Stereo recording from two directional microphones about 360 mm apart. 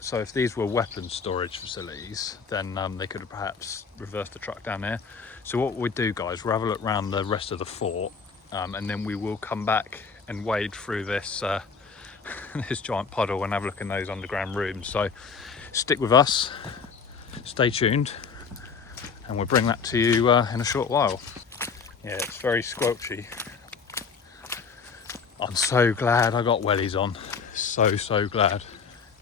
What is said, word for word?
So if these were weapon storage facilities, then um, they could have perhaps reversed the truck down there. So what we do, guys, we'll have a look around the rest of the fort, um, and then we will come back and wade through this uh, this giant puddle and have a look in those underground rooms. So stick with us, stay tuned, and we'll bring that to you uh, in a short while. Yeah, it's very squelchy. I'm so glad I got wellies on. So, so glad.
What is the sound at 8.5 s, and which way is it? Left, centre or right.
Speech, centre.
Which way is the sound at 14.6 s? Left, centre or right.
Centre.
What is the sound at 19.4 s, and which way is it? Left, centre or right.
Speech, centre.